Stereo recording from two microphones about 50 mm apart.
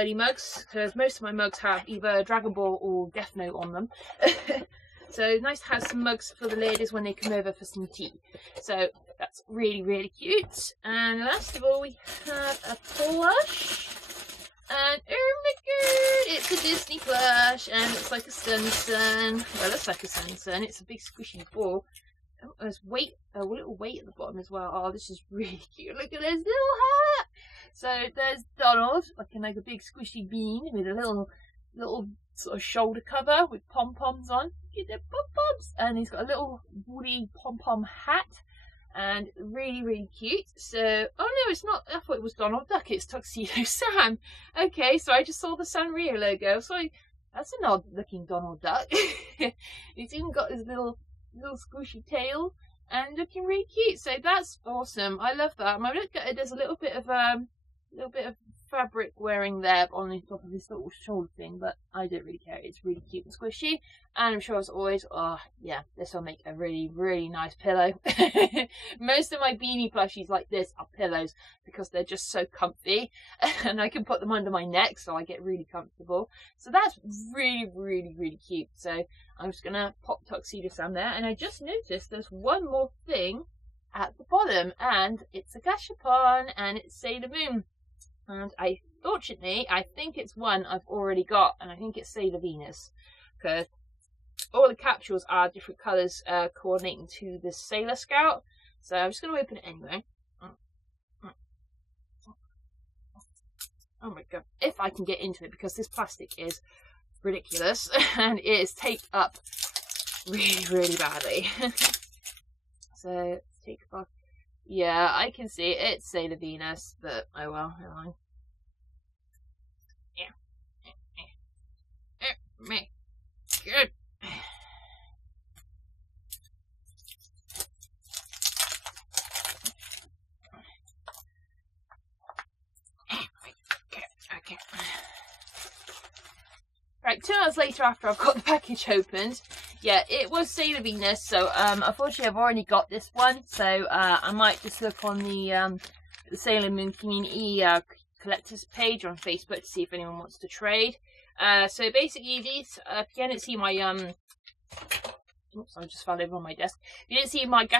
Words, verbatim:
mugs, because most of my mugs have either Dragon Ball or Death Note on them. So nice to have some mugs for the ladies when they come over for some tea. So that's really, really cute. And last of all, we have a plush. And oh my god, it's a Disney plush, and it looks like a Sun Sun. Well, it looks like a Sun Sun. It's a big squishy ball. Oh, there's weight, a little weight at the bottom as well. Oh, this is really cute. Look at this little hat. So there's Donald, looking like a big squishy bean with a little, little sort of shoulder cover with pom poms on. Look at the pom poms, and he's got a little woody pom pom hat. And really, really cute. So, oh no, it's not. I thought it was Donald Duck. It's Tuxedo Sam. Okay, so I just saw the Sanrio logo. So I, that's an odd-looking Donald Duck. He's even got his little, little squishy tail, and looking really cute. So that's awesome. I love that. I look at it. There's a little bit of um, little bit of fabric wearing there on the top of this little shoulder thing, but I don't really care. It's really cute and squishy, and I'm sure as always, oh yeah, this will make a really, really nice pillow. Most of my beanie plushies like this are pillows because they're just so comfy, and I can put them under my neck so I get really comfortable. So that's really, really, really cute. So I'm just gonna pop Tuxedo Sam there, and I just noticed there's one more thing at the bottom, and it's a Gashapon, and it's Sailor Moon. And I, fortunately, I think it's one I've already got, and I think it's Sailor Venus, because all the capsules are different colours uh, coordinating to the Sailor Scout. So I'm just going to open it anyway. Oh my god, if I can get into it, because this plastic is ridiculous, and it is taped up really, really badly. So, take off. Yeah, I can see it. It's Sailor Venus, but oh well, never mind. Yeah. Me. Good. Okay. Right, two hours later after I've got the package opened, yeah, it was Sailor Venus, so um, unfortunately I've already got this one, so uh, I might just look on the, um, the Sailor Moon Community uh, Collectors page on Facebook to see if anyone wants to trade. Uh, so basically these, uh, if you didn't see my, um, oops, I just fell over on my desk. If you didn't see my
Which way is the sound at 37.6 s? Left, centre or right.
Left.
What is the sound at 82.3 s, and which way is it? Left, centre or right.
A woman's voice, right.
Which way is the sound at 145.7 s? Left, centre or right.
Centre.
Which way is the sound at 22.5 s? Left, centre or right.
Centre.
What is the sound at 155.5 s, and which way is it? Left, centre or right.
A woman's voice, centre.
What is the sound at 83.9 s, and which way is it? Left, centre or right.
A woman's voice, centre.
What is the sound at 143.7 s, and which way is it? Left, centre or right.
Speech, left.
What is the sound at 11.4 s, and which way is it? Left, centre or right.
Speech, right.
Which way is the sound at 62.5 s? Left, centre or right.
Left.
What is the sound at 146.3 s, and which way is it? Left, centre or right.
A woman's voice, left.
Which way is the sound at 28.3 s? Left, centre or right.
Left.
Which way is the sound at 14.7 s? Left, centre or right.
Centre.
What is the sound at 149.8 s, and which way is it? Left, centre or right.
Speech, centre.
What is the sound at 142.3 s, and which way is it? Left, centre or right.
Speech, left.